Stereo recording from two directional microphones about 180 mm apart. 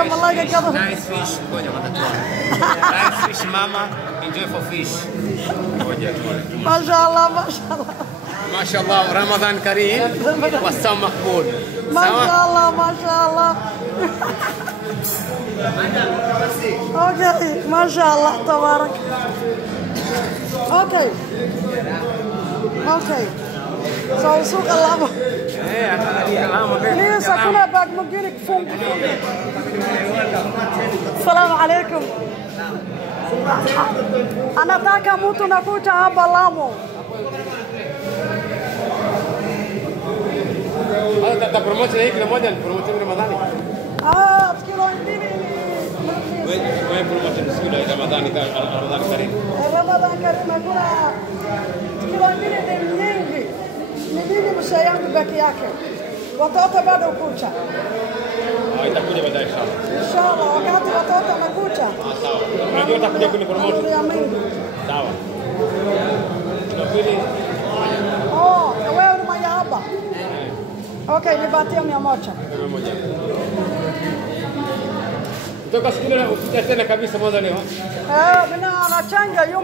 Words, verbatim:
Nice fish, ngoja kwanza tuone. Nice fish mama, enjoy for fish. Ngoja tuone. Mashallah, mashallah. Mashallah, Ramadan Kareem wa sawm maqbul. Mashallah, mashallah. Okay, mashallah, tabarak. Okay. Okay. So suuk alamo. Eh, alamo. Hier sakuna bag magirik funk. Assalamu alaikum. Anataka mtu nakuja hapa Lamu. Ada promotion hii kila moja ni promotion Ramadhani. Ah, sikilo ndini ni. Wewe promotion sikilo Ramadhani ka Ramadhani Kareem. Ramadhani Kareem kuna sikilo ndini ni nyingi. Ni nini msha yangu baki yake? Watoto bado kucha. Ah, itakuja baadaye inshallah. Inshallah wakati watoto wanakuja. Ah, sawa. Unajua utakuja kwenye promotion. Sawa. Tunapili. Oh, wewe ni mmoja hapa. Okay, nipatie mia moja. Mia moja. Kutoka shule ukitaka tena kabisa mwanzo leo. Eh, mimi na nachanga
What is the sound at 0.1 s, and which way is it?
Speech, 5° left (ahead or behind).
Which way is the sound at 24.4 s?
5° left (ahead or behind).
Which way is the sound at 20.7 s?
25° left (ahead or behind).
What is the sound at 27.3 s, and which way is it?
Speech, 25° left (ahead or behind).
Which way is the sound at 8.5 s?
20° left (ahead or behind).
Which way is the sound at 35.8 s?
5° left (ahead or behind).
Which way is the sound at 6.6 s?
5° left (ahead or behind).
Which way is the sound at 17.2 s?
15° left (ahead or behind).